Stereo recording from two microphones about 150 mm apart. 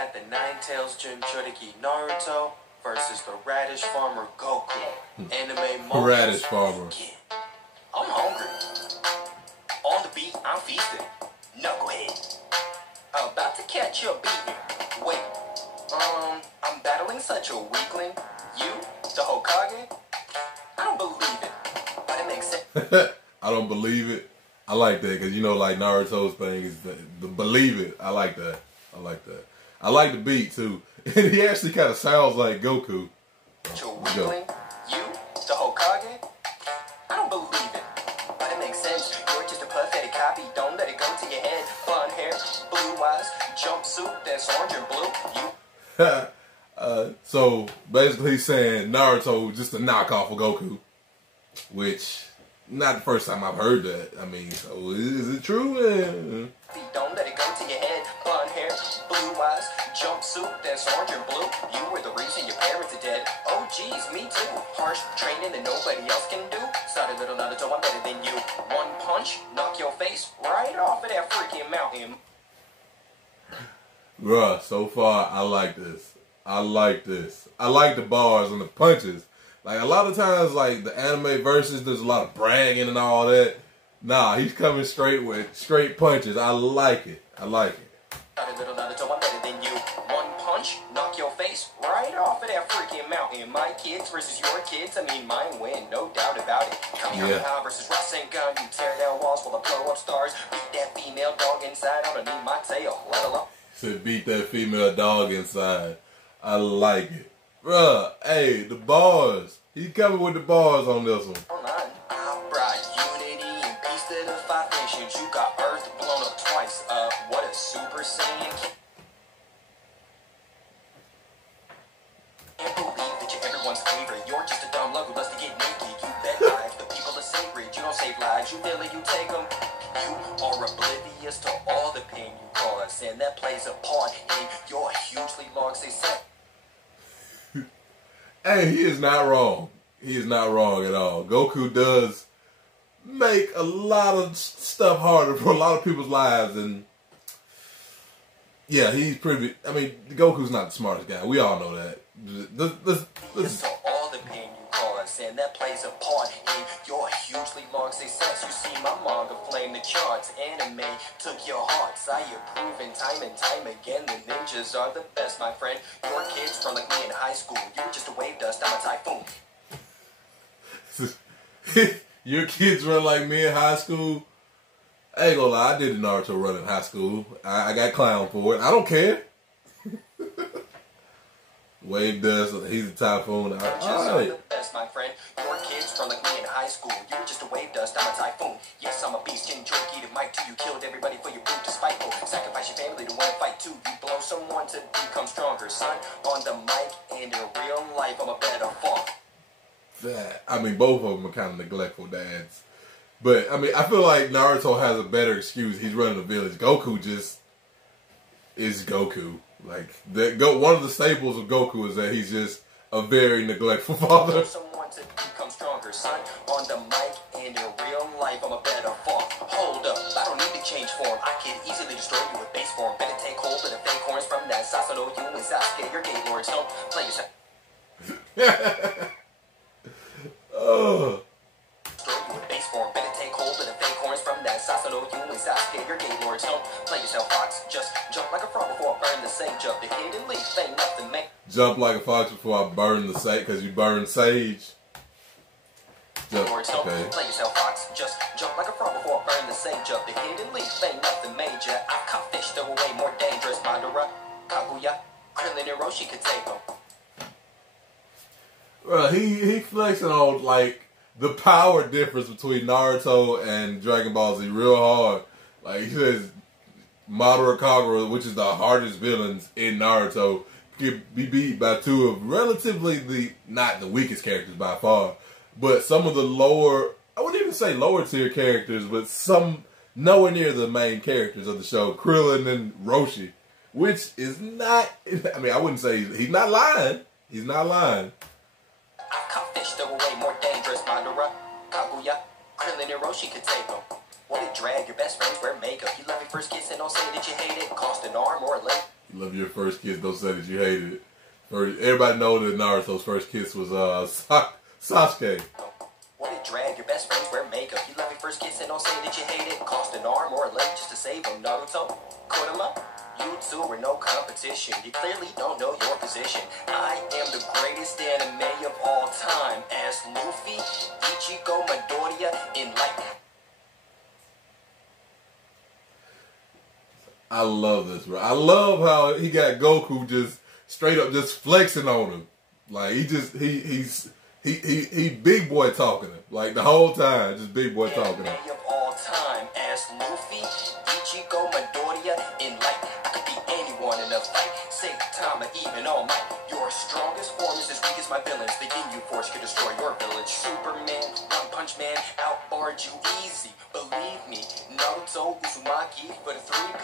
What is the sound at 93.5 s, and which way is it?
A woman's voice, centre (ahead or behind).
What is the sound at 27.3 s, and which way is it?
Speech, 30° right (ahead or behind).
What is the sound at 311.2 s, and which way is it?
Speech, 5° right (ahead or behind).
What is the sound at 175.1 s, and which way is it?
Speech, 20° right (ahead or behind).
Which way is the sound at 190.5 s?
Centre (ahead or behind).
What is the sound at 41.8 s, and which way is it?
Music, centre (ahead or behind).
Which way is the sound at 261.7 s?
30° right (ahead or behind).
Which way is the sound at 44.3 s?
Centre (ahead or behind).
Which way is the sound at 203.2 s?
30° right (ahead or behind).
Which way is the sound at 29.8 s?
25° right (ahead or behind).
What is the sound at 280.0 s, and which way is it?
Speech, 30° right (ahead or behind).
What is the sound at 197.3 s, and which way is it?
Speech, centre (ahead or behind).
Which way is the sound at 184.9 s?
5° right (ahead or behind).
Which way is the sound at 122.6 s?
Centre (ahead or behind).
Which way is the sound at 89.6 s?
5° right (ahead or behind).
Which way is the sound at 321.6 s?
Centre (ahead or behind).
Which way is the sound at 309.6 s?
Centre (ahead or behind).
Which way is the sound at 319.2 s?
Centre (ahead or behind).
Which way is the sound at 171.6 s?
30° right (ahead or behind).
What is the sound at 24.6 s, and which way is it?
Speech, 30° right (ahead or behind).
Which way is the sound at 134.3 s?
Centre (ahead or behind).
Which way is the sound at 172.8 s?
35° right (ahead or behind).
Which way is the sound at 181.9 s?
25° right (ahead or behind).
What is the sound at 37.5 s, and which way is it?
Music, 5° right (ahead or behind).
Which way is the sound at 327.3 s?
25° right (ahead or behind).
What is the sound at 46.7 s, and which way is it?
Speech, 25° right (ahead or behind).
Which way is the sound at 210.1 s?
25° right (ahead or behind).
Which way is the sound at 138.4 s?
25° right (ahead or behind).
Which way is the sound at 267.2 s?
30° right (ahead or behind).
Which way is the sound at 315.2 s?
Centre (ahead or behind).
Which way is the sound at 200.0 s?
35° right (ahead or behind).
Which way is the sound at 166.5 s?
Centre (ahead or behind).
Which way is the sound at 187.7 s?
5° right (ahead or behind).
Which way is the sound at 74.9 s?
25° right (ahead or behind).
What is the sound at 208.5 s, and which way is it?
Speech, 25° right (ahead or behind).